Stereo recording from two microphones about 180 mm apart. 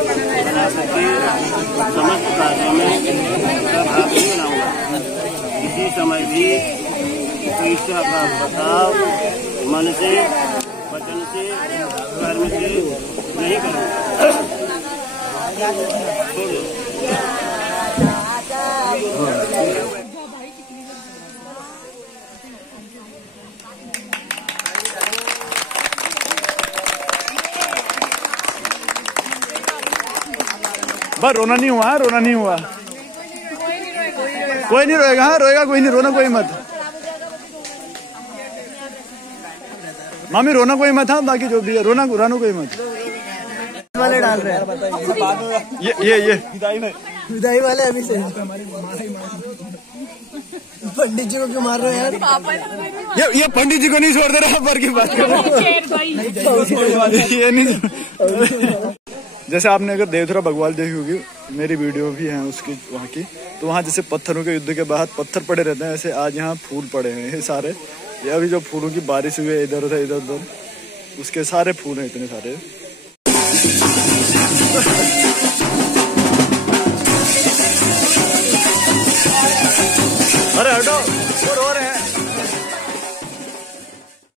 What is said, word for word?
समस्त कार्यों में भाग नहीं बनाऊंगा। किसी समय भी ईर्ष्या का बर्ताव मन से, वचन से, कर्म से नहीं करूंगा। बस रोना नहीं हुआ, रोना नहीं हुआ, कोई नहीं रोएगा। हाँ रोएगा कोई नहीं, रोना कोई मत। मामी रोना कोई मत। हाँ बाकी जो भी है रोना रोना कोई मत। वाले डाल रहे हैं ये ये ये विदाई में विदाई वाले अभी से। पंडित जी को क्यों मार रहे हो यार? ये ये पंडित जी को नहीं छोड़ दे रहा पर की बात कर रहे हैं। ये नहीं, जैसे आपने अगर देवधरा बगवाल देखी होगी, मेरी वीडियो भी है उसकी वहाँ की, तो वहाँ जैसे पत्थरों के युद्ध के बाद पत्थर पड़े रहते हैं, ऐसे आज यहाँ फूल पड़े हैं ये सारे। ये अभी जो फूलों की बारिश हुई है इधर उधर इधर उधर, उसके सारे फूल हैं इतने सारे। अरे हटो, वो रो रहे हैं।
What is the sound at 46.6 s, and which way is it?
Speech, 10° right (ahead or behind).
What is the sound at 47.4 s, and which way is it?
Speech, 20° left (ahead or behind).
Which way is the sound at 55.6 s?
35° left (ahead or behind).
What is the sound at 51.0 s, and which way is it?
Speech, 25° left (ahead or behind).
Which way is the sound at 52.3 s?
25° right (ahead or behind).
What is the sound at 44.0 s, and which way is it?
Speech, 15° left (ahead or behind).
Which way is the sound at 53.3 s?
50° left (ahead or behind).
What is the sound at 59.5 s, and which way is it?
Speech, 5° left (ahead or behind).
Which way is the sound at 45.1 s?
20° right (ahead or behind).